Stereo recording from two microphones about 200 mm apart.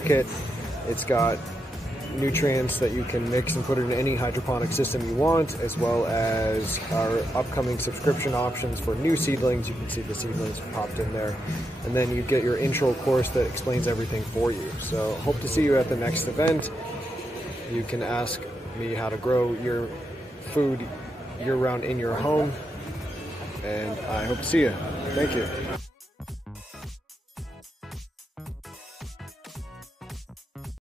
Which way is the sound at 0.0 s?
10° left (ahead or behind).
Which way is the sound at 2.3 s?
15° left (ahead or behind).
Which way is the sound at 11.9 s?
15° left (ahead or behind).